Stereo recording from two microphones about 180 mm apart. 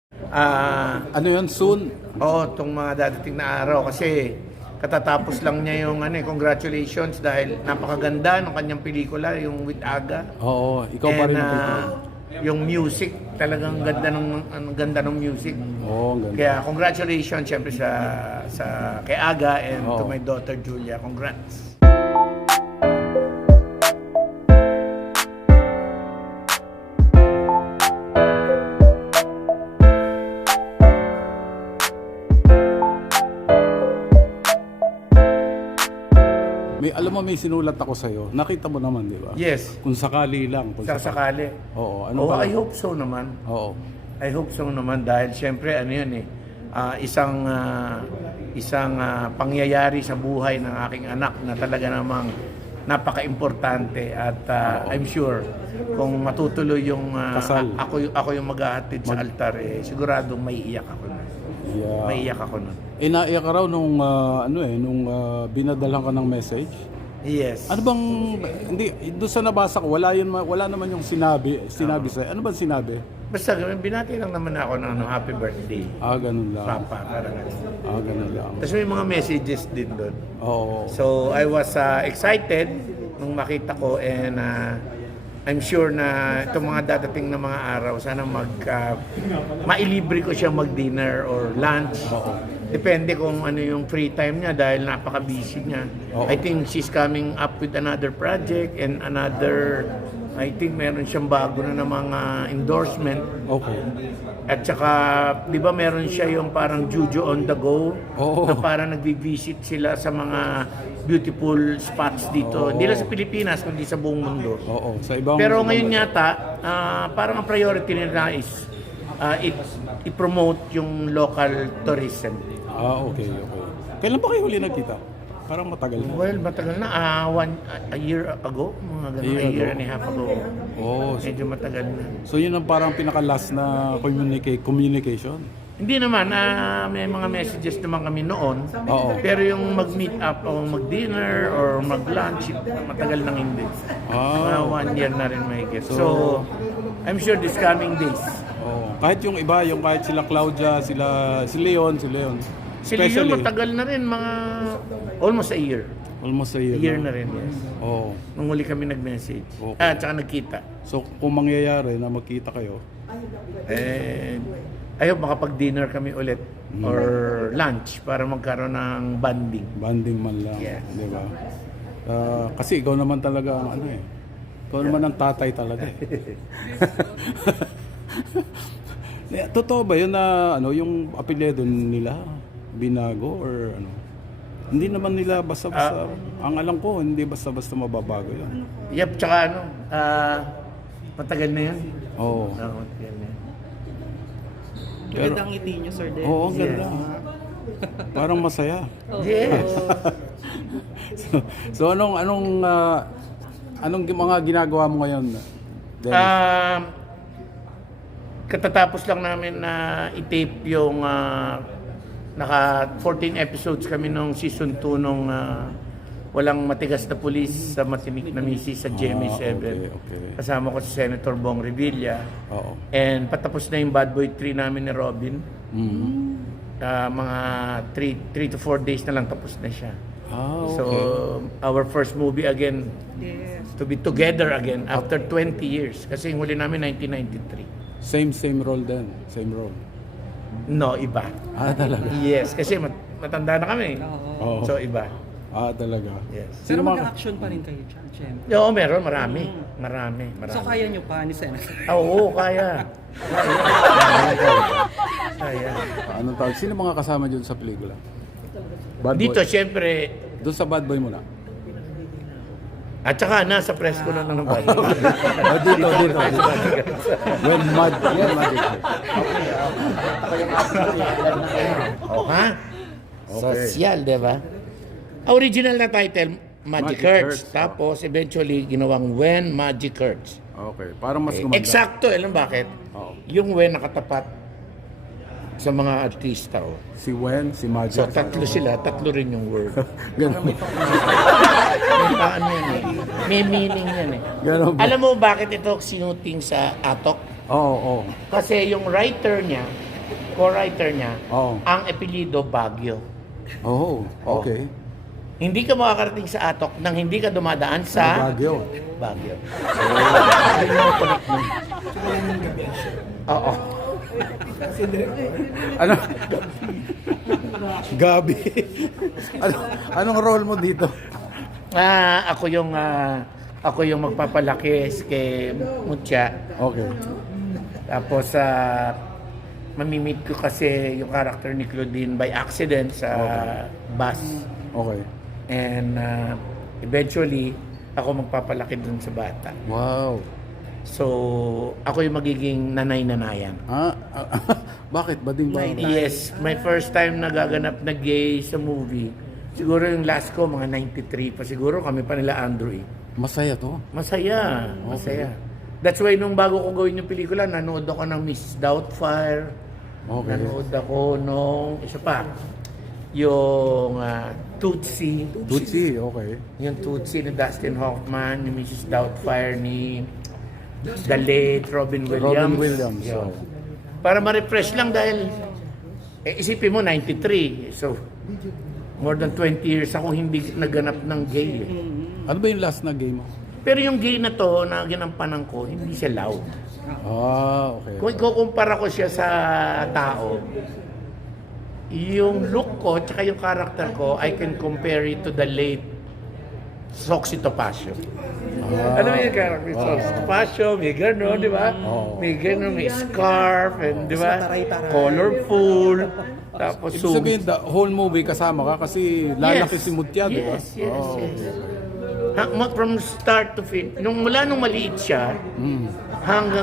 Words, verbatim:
Uh, ano yun? Soon? Oo, itong mga dadating na araw kasi katatapos lang niya yung ano, congratulations dahil napakaganda ng kanyang pelikula, yung With Aga. Oo, ikaw pa rin ang uh, yung music, talagang ganda ng ang ganda ng music. Oo, ganda. Kaya congratulations syempre sa sa kay Aga and Oo. to my daughter Julia. Congrats. May, alam mo, may sinulat ako sa'yo. Nakita mo naman, di ba? Yes. Kung sakali lang. Kung sakali. Oo. Ano oh, I hope so naman. Oo. I hope so naman dahil siyempre, ano yun eh, uh, isang, uh, isang uh, pangyayari sa buhay ng aking anak na talaga namang napaka-importante at uh, I'm sure kung matutuloy yung uh, Kasal. ako, ako yung maghahatid Mag- sa altar, eh, siguradong may iyak ako nun. Yeah. May iyak ako nun. Eh, naiyak ka raw nung, uh, ano eh, nung uh, binadalhan ka ng message? Yes. Ano bang, hindi, doon sa nabasa ko, wala, yun, wala naman yung sinabi, sinabi uh-huh. sa'yo. Ano bang sinabi? Basta, binati lang naman ako ng ano, happy birthday. Ah, ganun lang. Papa, parang Ah, ganun lang. Tapos may mga messages din doon. Oo. So, I was uh, excited nung makita ko and uh, I'm sure na itong mga dadating na mga araw, sana mag, uh, mailibre ko siya mag-dinner or lunch. Oo. Depende kung ano yung free time niya dahil napaka-busy niya. Oo. I think she's coming up with another project and another, I think meron siyang bago na ng mga endorsement. Okay. At saka, di ba meron siya yung parang Juju on the go? Oo. Na parang nag-visit sila sa mga beautiful spots dito. Oo. Hindi lang sa Pilipinas, kundi sa buong mundo. Oo. Sa ibang Pero ngayon yata, uh, parang ang priority nila is uh, it, i-promote yung local tourism. Ah, okay, okay. Kailan ba kayo huli nagkita? Parang matagal na. Well, matagal na. Uh, one, a year ago. Mga ganun, a year, a year and a half ago. Oh, so, medyo matagal na. So yun ang parang pinaka-last na communica- communication? Hindi naman. Uh, may mga messages naman kami noon. Oo. Pero yung mag-meet up o mag-dinner or mag-lunch, matagal nang hindi. Ah. Uh, one year na rin may get. So, so, I'm sure this coming days. Oh. Kahit yung iba, yung kahit sila Claudia, sila si Leon, si Leon. Si Leon matagal na rin, mga almost a year. Almost a year. A year na, na rin, yes. Oo. Nung huli kami nag-message. Okay. Ah, tsaka nagkita. So, kung mangyayari na magkita kayo? Eh, ayaw makapag-dinner kami ulit. Hmm. Or lunch para magkaroon ng bonding. Bonding man lang. Yes. Di ba? Uh, kasi ikaw naman talaga ang ano eh. Ikaw naman ang tatay talaga eh. Totoo ba yun na ano, yung apelyido nila? Binago or ano? Hindi naman nila basta-basta, uh, ang alam ko, hindi basta-basta mababago yun. Yep, tsaka ano, uh, matagal na yun. Oo. Oh. Uh, matagal na yun. Magandang ngiti nyo, Sir Den. Oo, ang ganda. Yes. Parang masaya. Yes. so, so anong, anong, uh, anong mga ginagawa mo ngayon, Dennis? Um, katatapos lang namin na uh, i-tape yung uh, naka fourteen episodes kami nung season two nung uh, Walang matigas na pulis sa matinik na misis sa G M A seven. Ah, okay, okay. Kasama ko si Senator Bong Revilla. Oo. And patapos na yung Bad Boy three namin ni Robin. Mm-hmm. Uh, mga three to four days na lang tapos na siya. Ah, okay. So, our first movie again, yes. to be together again after twenty years. Kasi yung huli namin nineteen ninety-three. Same, same role then? Same role? No, iba. Ah, talaga? Yes, kasi mat matanda na kami. Oh. So, iba. Ah, talaga? Yes. Pero mag-action pa rin kayo dyan? Oo, meron. Marami. Mm. Marami, marami. So, kaya nyo pa ni Senator? Oo, kaya. Kaya. Anong tawag? Sino mga kasama dyan sa pelikula? Bad Dito, siyempre... Doon sa Bad Boy muna. At saka, nasa press ko na lang ng Bad Boy. Oh, dito, dito. Well, mad. Yan, mad. Ha? Social, di ba? Original na title, Magic Hurts. Tapos, eventually, ginawang When Magic Hurts. Okay. Parang mas gumanda. Eksakto. Alam bakit? Yung When nakatapat sa mga artista. Oh. Si Wen, si Magic. So tatlo sila, tatlo rin yung word. Ganun. May paan yan eh. May meaning yan eh. Ganun. Alam mo bakit ito sinuting sa Atok? Oo, oh, oo. Oh. Kasi yung writer niya, co-writer niya, oh. ang apelyido Baguio. Oh, okay. Oh. Hindi ka makakarating sa Atok nang hindi ka dumadaan sa Baguio. Baguio. Oo. Ano? Gabi. ano, anong role mo dito? Ah, ako yung uh, ako yung magpapalaki kay Mucha. Okay. Tapos uh, mamimit ko kasi yung character ni Claudine by accident sa okay. bus. Okay. And uh, eventually ako magpapalaki dun sa bata. Wow. So, ako yung magiging nanay-nanayan. Ah, ah, bakit? Bading ba? Yes, my first time na gaganap na gay sa movie. Siguro yung last ko, mga ninety-three pa. Siguro kami pa nila Andrew eh. Masaya to? Masaya, masaya. Okay. That's why nung bago ko gawin yung pelikula, nanood ako ng Miss Doubtfire. Okay. Nanood ako nung, isa pa, yung uh, Tootsie. Tootsie, okay. Yung Tootsie ni Dustin Hoffman, yung Missus Doubtfire ni... The late Robin Williams. Robin Williams. So. Para ma-refresh lang dahil eh, isipin mo ninety-three. So more than twenty years ako hindi naganap ng gay. Eh. Ano ba yung last na gay mo? Pero yung gay na to na ginampanan ko, hindi siya loud. Ah, okay. Kung ikukumpara ko siya sa tao, yung look ko tsaka yung character ko, I can compare it to the late Soxy Topacio. Ah, ano yung character? Wow. Soxy Topacio, may gano'n, di ba? Oh. May gano'n, may scarf, and, di ba? Colorful. Tapos ibig sabihin, the whole movie kasama ka kasi lalaki yes. si Mutia, yes, di ba? Yes, yes, oh. yes. Ha, from start to finish, nung mula nung maliit siya, mm. hanggang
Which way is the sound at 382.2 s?
30° left (ahead or behind).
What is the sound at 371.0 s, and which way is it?
A man's voice, 10° left (ahead or behind).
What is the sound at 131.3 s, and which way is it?
A man's voice, 5° left (ahead or behind).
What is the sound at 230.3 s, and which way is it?
Mantra, 35° left (ahead or behind).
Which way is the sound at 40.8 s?
10° left (ahead or behind).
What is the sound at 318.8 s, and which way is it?
A man's voice, 25° left (ahead or behind).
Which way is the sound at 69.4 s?
30° left (ahead or behind).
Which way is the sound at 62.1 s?
5° left (ahead or behind).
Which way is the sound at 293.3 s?
15° right (ahead or behind).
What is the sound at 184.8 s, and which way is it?
A man's voice, 40° left (ahead or behind).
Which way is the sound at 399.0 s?
10° left (ahead or behind).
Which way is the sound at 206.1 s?
5° left (ahead or behind).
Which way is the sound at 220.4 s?
5° left (ahead or behind).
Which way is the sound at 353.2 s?
25° left (ahead or behind).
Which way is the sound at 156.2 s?
45° left (ahead or behind).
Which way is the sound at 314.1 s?
60° right (ahead or behind).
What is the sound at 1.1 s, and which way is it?
Speech, 25° left (ahead or behind).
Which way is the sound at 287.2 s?
15° left (ahead or behind).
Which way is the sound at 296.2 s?
40° right (ahead or behind).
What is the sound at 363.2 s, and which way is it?
Speech, centre (ahead or behind).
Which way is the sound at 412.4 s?
5° left (ahead or behind).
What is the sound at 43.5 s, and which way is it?
A man's voice, 30° left (ahead or behind).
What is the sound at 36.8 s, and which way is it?
Speech, 30° left (ahead or behind).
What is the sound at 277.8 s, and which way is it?
A man's voice, 55° right (ahead or behind).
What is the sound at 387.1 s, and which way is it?
Mantra, 30° left (ahead or behind).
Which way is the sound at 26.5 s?
Centre (ahead or behind).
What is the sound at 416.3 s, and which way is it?
A woman's voice, 5° left (ahead or behind).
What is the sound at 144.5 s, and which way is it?
Speech, 5° left (ahead or behind).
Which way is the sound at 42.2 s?
10° left (ahead or behind).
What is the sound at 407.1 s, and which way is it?
Speech, 30° left (ahead or behind).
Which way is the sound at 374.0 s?
Centre (ahead or behind).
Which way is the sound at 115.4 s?
5° left (ahead or behind).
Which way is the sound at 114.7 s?
35° left (ahead or behind).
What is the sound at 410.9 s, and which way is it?
Speech, 20° left (ahead or behind).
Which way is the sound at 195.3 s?
45° right (ahead or behind).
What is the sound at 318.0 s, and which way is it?
Music, 50° left (ahead or behind).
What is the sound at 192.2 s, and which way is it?
A man's voice, 40° left (ahead or behind).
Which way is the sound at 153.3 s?
5° left (ahead or behind).